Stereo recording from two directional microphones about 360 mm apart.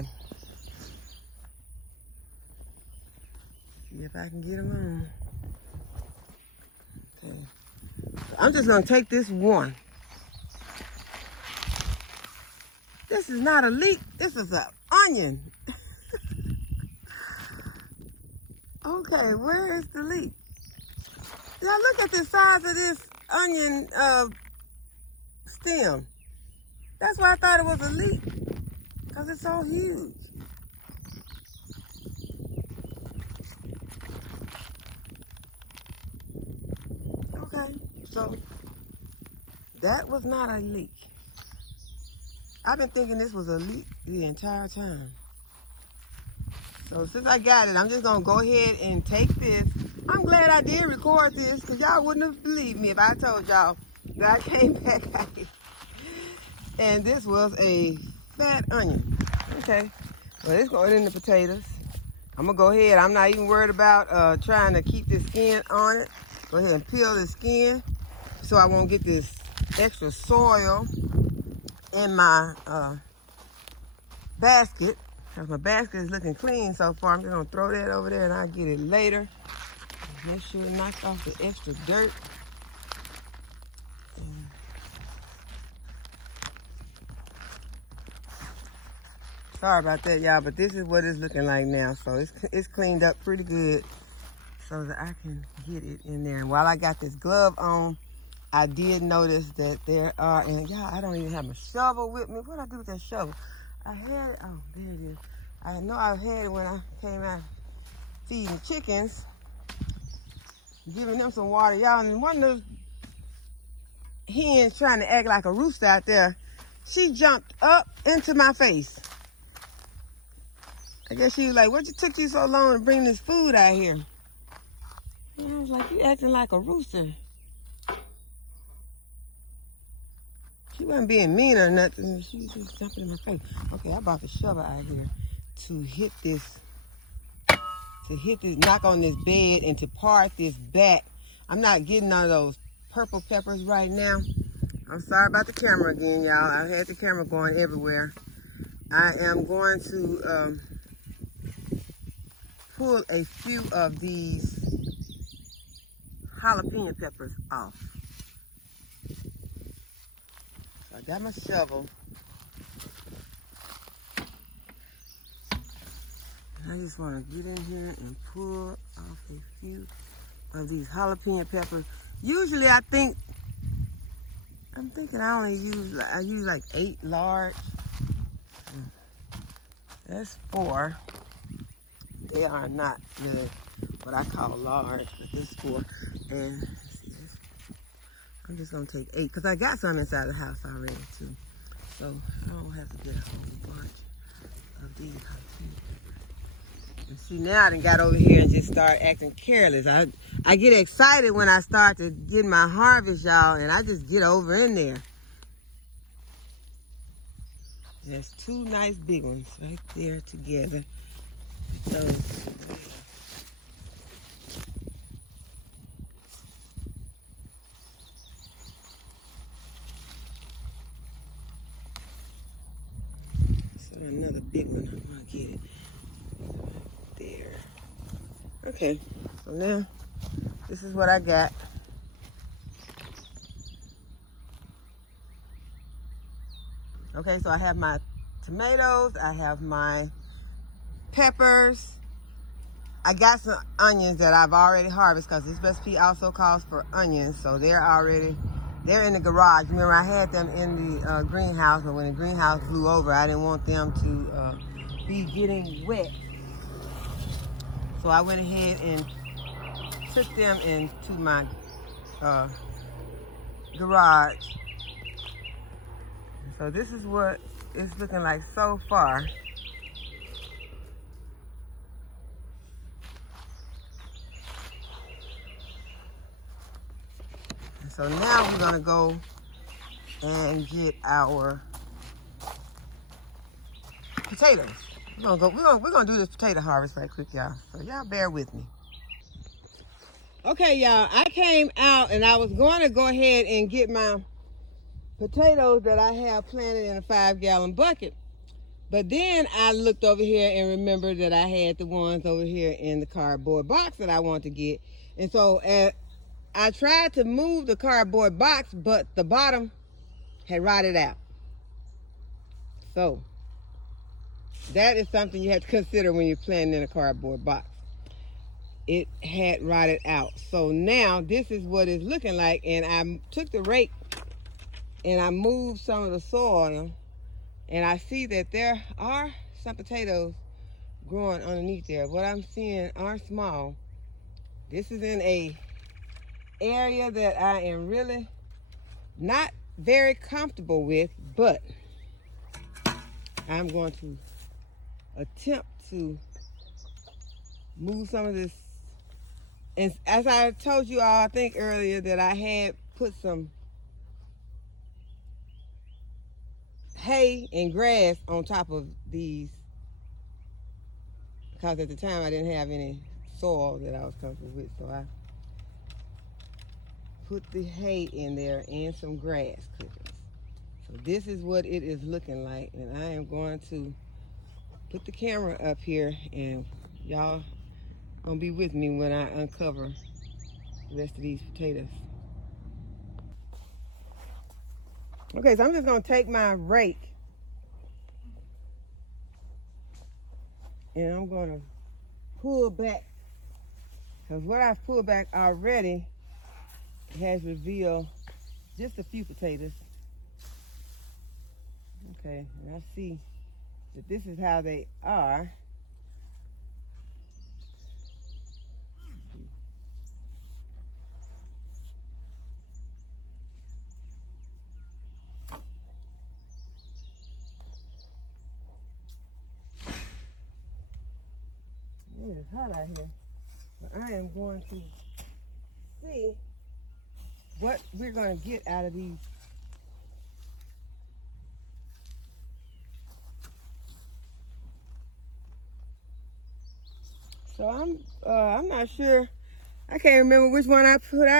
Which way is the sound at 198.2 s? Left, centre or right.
Centre.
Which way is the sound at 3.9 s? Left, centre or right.
Left.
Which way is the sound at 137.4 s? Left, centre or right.
Centre.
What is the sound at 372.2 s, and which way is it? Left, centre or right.
Speech, right.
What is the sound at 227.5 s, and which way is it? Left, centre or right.
Clip-clop, centre.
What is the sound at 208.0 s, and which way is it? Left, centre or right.
Speech, centre.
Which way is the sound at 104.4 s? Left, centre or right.
Left.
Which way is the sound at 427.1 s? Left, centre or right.
Right.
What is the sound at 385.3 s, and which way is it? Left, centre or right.
Speech, right.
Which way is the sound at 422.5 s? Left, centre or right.
Right.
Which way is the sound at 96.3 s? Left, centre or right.
Left.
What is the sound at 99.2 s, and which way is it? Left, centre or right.
Speech, left.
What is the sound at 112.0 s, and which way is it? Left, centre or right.
Speech, centre.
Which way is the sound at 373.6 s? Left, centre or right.
Centre.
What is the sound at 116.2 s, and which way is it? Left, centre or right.
Speech, centre.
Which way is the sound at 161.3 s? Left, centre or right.
Centre.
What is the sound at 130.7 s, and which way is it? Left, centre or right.
Speech, centre.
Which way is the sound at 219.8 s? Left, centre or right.
Centre.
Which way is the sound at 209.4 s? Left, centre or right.
Centre.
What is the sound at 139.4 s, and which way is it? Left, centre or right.
A man's voice, centre.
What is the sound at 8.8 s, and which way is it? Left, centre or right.
Speech, left.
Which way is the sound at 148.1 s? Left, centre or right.
Centre.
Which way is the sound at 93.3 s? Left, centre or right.
Centre.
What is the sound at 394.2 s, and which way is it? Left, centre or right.
Speech, right.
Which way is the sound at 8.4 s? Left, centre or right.
Centre.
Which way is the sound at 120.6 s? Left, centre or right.
Centre.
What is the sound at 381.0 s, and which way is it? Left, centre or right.
Speech, right.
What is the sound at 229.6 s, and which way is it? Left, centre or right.
Speech, centre.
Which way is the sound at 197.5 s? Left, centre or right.
Left.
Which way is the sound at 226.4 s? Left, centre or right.
Centre.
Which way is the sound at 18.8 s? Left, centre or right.
Centre.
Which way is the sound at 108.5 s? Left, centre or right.
Left.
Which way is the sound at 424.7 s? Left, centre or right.
Centre.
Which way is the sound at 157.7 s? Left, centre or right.
Centre.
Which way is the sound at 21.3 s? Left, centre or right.
Centre.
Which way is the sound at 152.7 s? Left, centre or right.
Centre.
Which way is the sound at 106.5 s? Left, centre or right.
Left.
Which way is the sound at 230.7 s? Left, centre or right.
Left.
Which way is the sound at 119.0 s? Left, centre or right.
Centre.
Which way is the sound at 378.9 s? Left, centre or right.
Right.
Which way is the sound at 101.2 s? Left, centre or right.
Centre.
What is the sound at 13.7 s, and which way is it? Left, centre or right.
Speech, centre.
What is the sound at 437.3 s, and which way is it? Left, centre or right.
Speech, centre.